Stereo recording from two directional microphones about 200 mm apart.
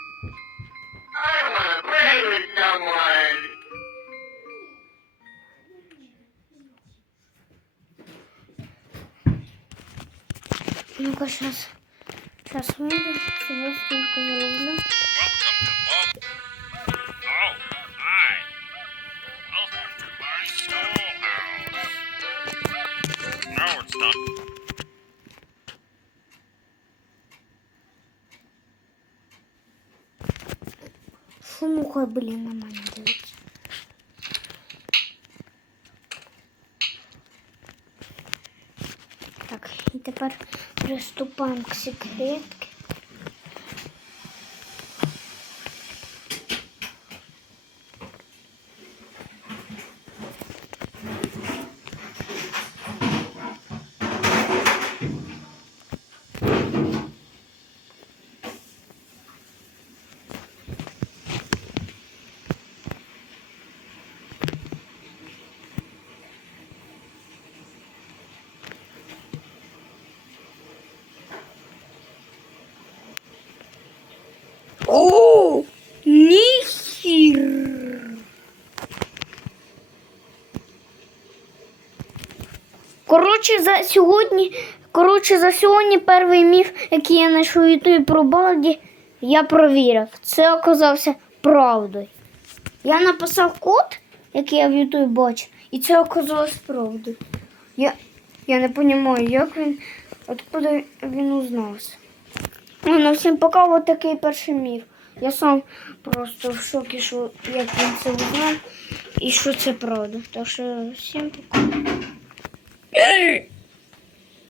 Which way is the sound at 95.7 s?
5° left (ahead or behind).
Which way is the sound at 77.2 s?
20° right (ahead or behind).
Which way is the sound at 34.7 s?
50° right (ahead or behind).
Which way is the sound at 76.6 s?
10° left (ahead or behind).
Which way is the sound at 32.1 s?
15° right (ahead or behind).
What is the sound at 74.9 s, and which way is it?
Groan, 5° right (ahead or behind).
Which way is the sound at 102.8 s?
5° left (ahead or behind).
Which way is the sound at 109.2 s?
10° right (ahead or behind).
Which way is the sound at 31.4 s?
15° right (ahead or behind).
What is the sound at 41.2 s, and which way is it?
Speech, 10° right (ahead or behind).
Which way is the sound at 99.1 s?
5° left (ahead or behind).